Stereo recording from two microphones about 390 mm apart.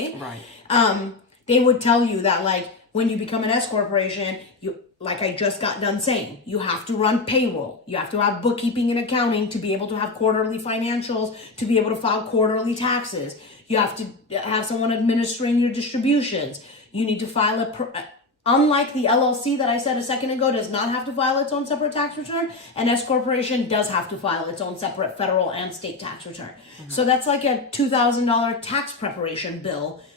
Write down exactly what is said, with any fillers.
Right. Um, they would tell you that, like, when you become an S corporation, you, like I just got done saying, you have to run payroll. You have to have bookkeeping and accounting to be able to have quarterly financials, to be able to file quarterly taxes. You have to have someone administering your distributions. You need to file a, per, unlike the L L C that I said a second ago does not have to file its own separate tax return, an S corporation does have to file its own separate federal and state tax return. Mm-hmm. So that's like a two thousand dollars tax preparation bill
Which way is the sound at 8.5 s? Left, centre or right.
Centre.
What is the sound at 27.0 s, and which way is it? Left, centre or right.
A woman's voice, centre.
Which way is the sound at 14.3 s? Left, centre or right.
Centre.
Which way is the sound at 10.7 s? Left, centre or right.
Centre.